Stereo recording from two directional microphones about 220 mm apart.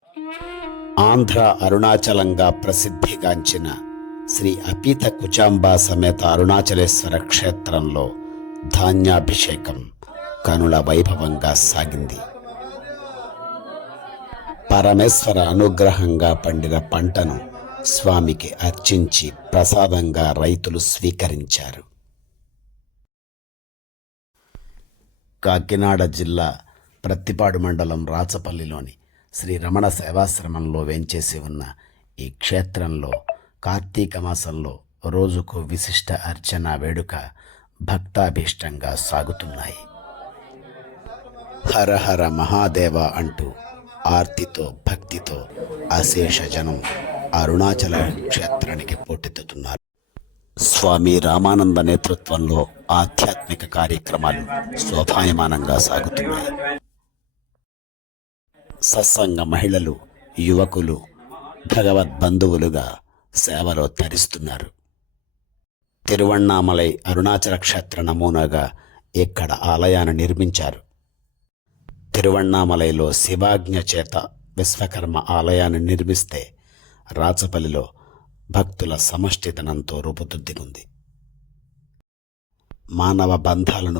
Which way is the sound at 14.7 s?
45° left (ahead or behind).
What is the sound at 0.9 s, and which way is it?
Speech, 45° left (ahead or behind).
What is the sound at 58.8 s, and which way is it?
A man's voice, 45° left (ahead or behind).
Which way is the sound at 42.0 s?
45° left (ahead or behind).